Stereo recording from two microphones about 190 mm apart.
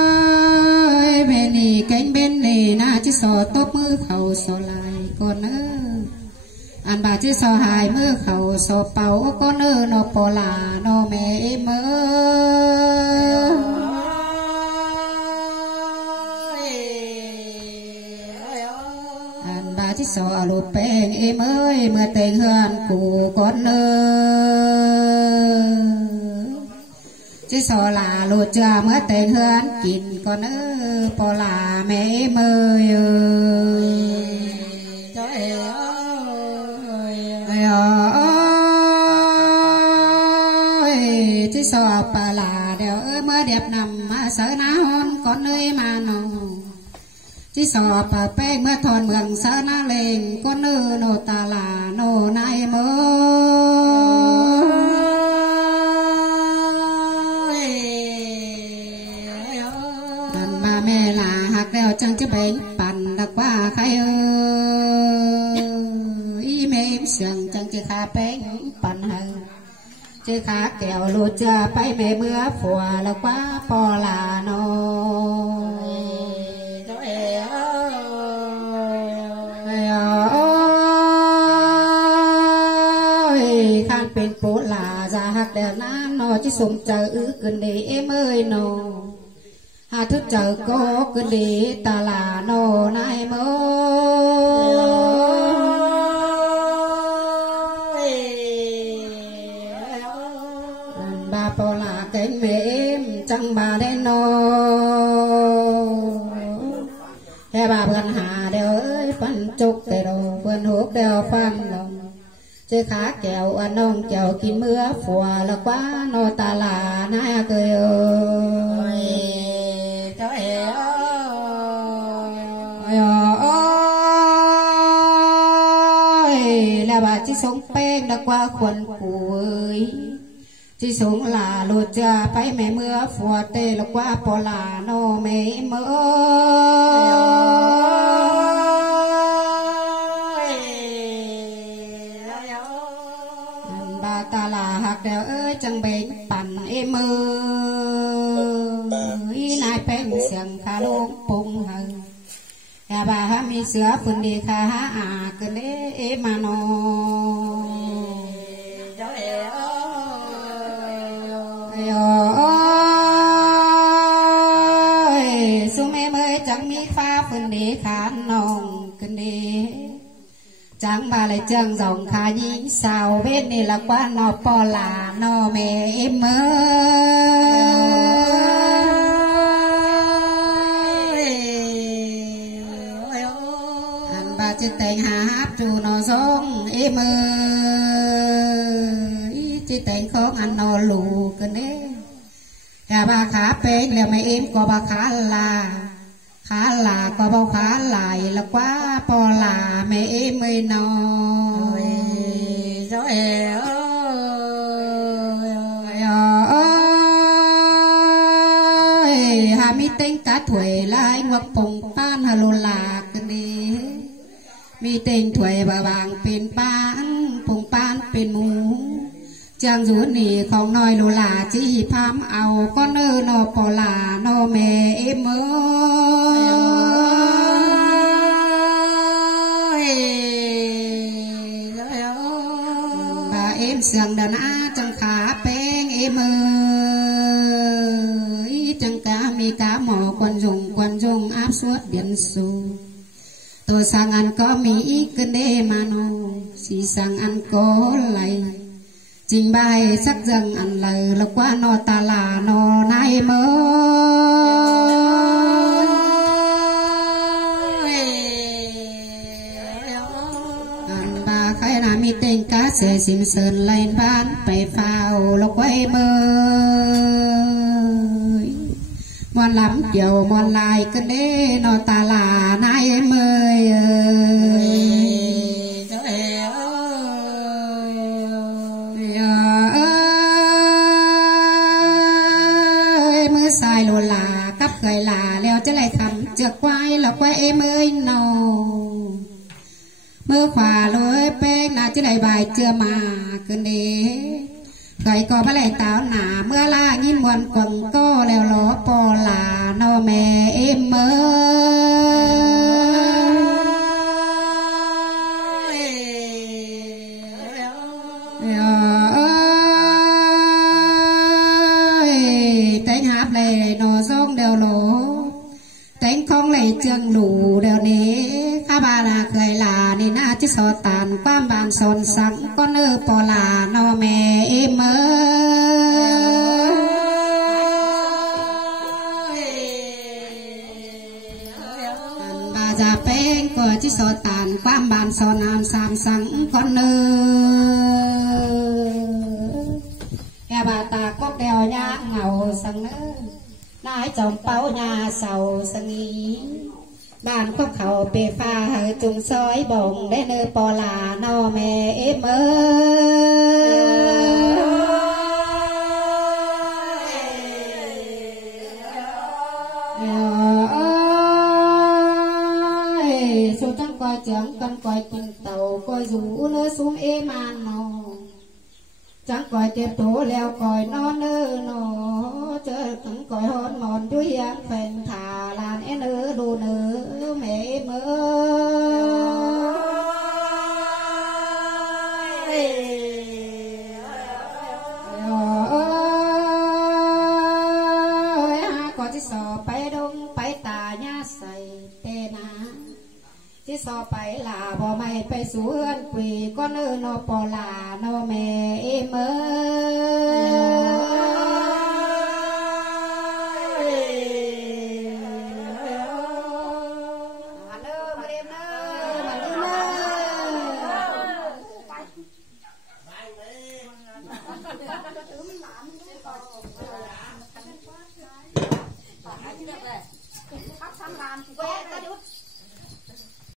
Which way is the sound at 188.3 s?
60° right (ahead or behind).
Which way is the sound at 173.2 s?
45° right (ahead or behind).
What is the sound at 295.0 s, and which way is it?
Speech, 60° right (ahead or behind).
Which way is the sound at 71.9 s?
20° right (ahead or behind).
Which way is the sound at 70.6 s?
45° right (ahead or behind).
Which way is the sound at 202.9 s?
55° right (ahead or behind).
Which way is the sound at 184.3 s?
60° right (ahead or behind).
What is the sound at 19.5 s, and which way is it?
Music, 55° right (ahead or behind).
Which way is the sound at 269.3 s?
60° right (ahead or behind).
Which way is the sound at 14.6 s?
55° right (ahead or behind).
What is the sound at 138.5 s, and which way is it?
Music, 20° right (ahead or behind).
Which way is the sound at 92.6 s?
45° right (ahead or behind).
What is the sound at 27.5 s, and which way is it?
Speech, 55° right (ahead or behind).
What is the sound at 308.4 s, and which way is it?
Music, 60° right (ahead or behind).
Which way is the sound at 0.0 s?
60° right (ahead or behind).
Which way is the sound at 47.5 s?
60° right (ahead or behind).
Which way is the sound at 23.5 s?
60° right (ahead or behind).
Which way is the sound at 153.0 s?
40° right (ahead or behind).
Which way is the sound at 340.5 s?
45° right (ahead or behind).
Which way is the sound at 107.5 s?
35° right (ahead or behind).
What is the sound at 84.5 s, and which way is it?
Music, 40° right (ahead or behind).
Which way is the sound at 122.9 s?
45° right (ahead or behind).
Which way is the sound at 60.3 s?
60° right (ahead or behind).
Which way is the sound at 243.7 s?
55° right (ahead or behind).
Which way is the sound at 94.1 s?
40° right (ahead or behind).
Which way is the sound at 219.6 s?
60° right (ahead or behind).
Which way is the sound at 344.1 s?
30° right (ahead or behind).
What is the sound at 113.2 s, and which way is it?
Speech, 40° right (ahead or behind).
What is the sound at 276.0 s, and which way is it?
Music, 60° right (ahead or behind).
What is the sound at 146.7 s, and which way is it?
Mantra, 40° right (ahead or behind).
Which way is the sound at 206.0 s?
60° right (ahead or behind).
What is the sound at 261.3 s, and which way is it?
Speech, 60° right (ahead or behind).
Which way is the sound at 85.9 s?
40° right (ahead or behind).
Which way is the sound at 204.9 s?
60° right (ahead or behind).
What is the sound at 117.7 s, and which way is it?
Music, 40° right (ahead or behind).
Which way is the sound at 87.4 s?
45° right (ahead or behind).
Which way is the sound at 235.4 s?
55° right (ahead or behind).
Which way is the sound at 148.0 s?
40° right (ahead or behind).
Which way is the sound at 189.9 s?
60° right (ahead or behind).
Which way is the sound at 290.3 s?
60° right (ahead or behind).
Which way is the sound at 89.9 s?
40° right (ahead or behind).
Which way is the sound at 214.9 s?
60° right (ahead or behind).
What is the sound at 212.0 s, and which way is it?
Speech, 60° right (ahead or behind).